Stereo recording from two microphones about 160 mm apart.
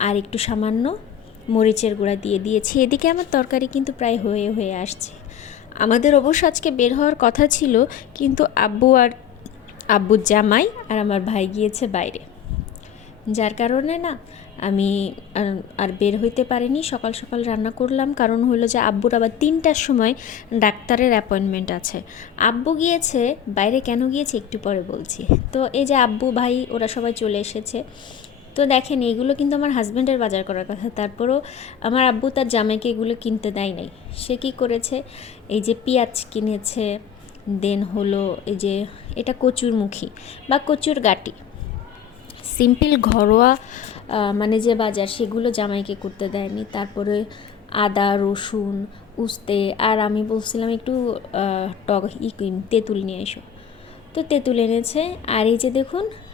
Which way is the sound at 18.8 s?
50° left (ahead or behind).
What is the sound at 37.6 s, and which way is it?
A woman's voice, 40° left (ahead or behind).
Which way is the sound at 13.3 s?
45° left (ahead or behind).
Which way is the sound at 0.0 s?
45° left (ahead or behind).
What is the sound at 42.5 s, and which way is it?
A woman's voice, 80° left.